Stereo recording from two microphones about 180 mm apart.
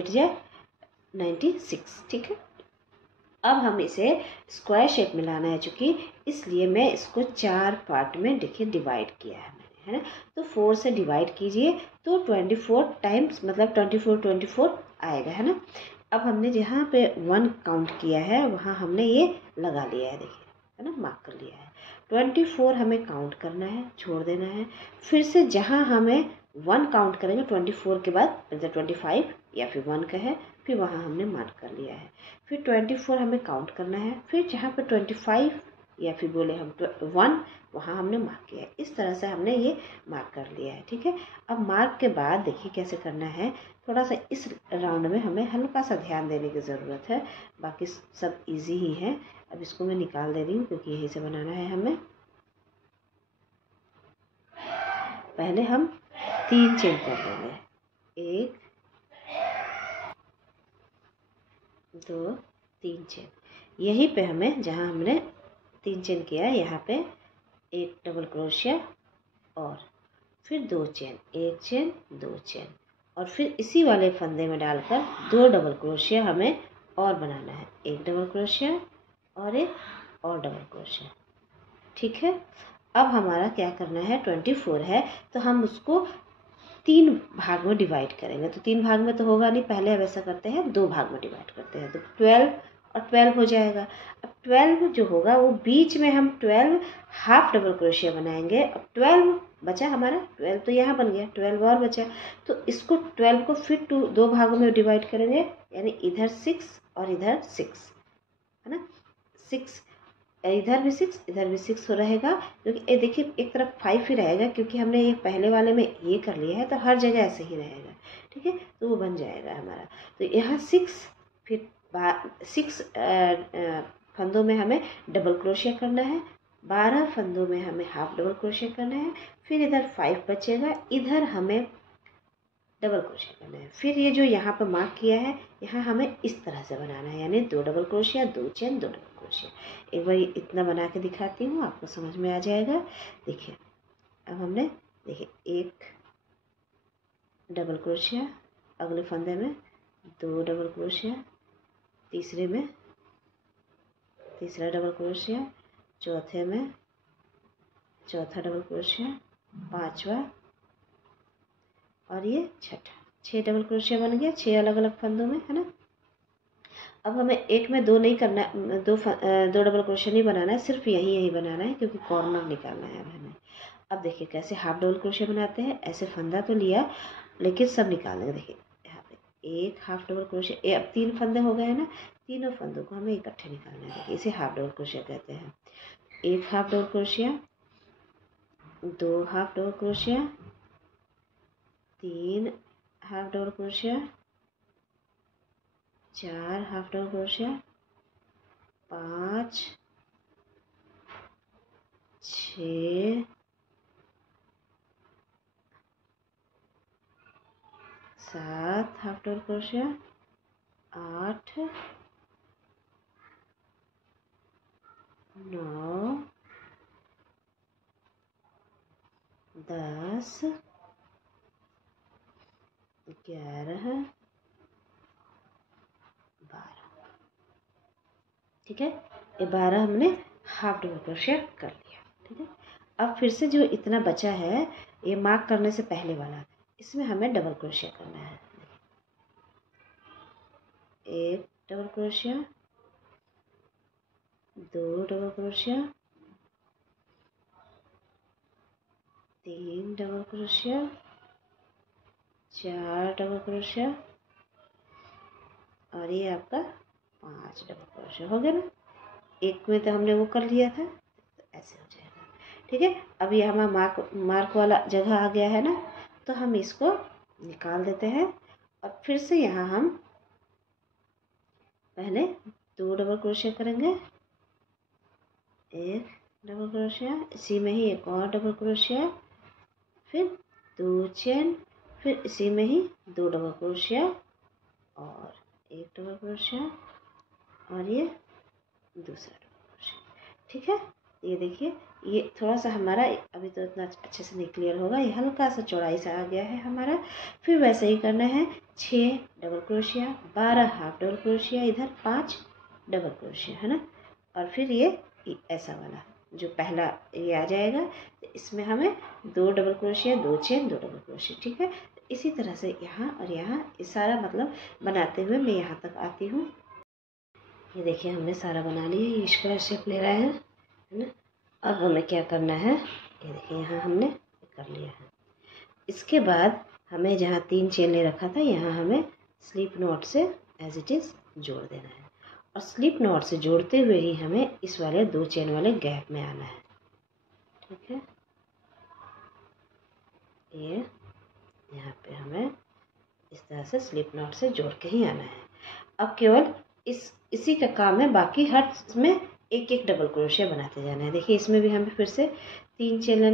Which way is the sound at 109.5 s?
45° left (ahead or behind).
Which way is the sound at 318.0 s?
45° left (ahead or behind).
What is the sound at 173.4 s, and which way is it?
A woman's voice, 45° left (ahead or behind).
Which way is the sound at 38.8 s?
45° left (ahead or behind).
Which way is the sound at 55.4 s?
45° left (ahead or behind).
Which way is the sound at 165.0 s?
45° left (ahead or behind).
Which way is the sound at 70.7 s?
45° left (ahead or behind).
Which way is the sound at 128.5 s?
50° left (ahead or behind).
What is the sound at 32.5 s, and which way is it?
A woman's voice, 45° left (ahead or behind).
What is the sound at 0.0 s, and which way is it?
Speech, 40° left (ahead or behind).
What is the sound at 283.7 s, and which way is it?
Speech, 45° left (ahead or behind).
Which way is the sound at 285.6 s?
45° left (ahead or behind).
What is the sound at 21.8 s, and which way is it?
Speech, 45° left (ahead or behind).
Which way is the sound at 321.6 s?
45° left (ahead or behind).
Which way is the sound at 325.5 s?
45° left (ahead or behind).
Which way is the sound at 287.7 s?
45° left (ahead or behind).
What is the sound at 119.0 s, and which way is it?
A woman's voice, 45° left (ahead or behind).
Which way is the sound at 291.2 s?
45° left (ahead or behind).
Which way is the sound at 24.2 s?
45° left (ahead or behind).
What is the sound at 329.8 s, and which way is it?
Speech, 45° left (ahead or behind).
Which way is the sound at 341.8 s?
45° left (ahead or behind).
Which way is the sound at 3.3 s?
45° left (ahead or behind).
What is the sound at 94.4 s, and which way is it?
Speech, 45° left (ahead or behind).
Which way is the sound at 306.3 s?
50° left (ahead or behind).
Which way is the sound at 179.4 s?
45° left (ahead or behind).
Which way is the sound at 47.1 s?
45° left (ahead or behind).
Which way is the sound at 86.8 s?
40° left (ahead or behind).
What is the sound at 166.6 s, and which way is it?
A woman's voice, 45° left (ahead or behind).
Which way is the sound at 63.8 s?
45° left (ahead or behind).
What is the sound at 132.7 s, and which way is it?
A woman's voice, 45° left (ahead or behind).